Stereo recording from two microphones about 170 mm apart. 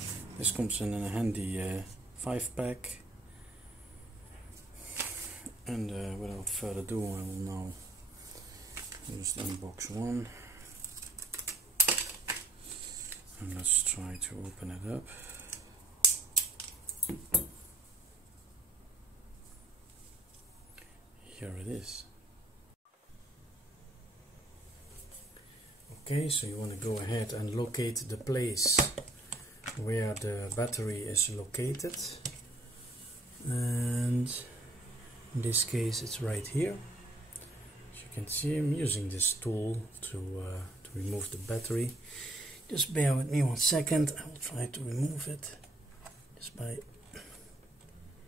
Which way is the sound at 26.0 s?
35° left (ahead or behind).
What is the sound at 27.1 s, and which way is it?
Speech, 20° left (ahead or behind).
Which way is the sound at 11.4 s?
15° right (ahead or behind).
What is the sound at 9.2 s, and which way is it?
Speech, 20° right (ahead or behind).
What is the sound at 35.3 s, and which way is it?
Speech, 10° right (ahead or behind).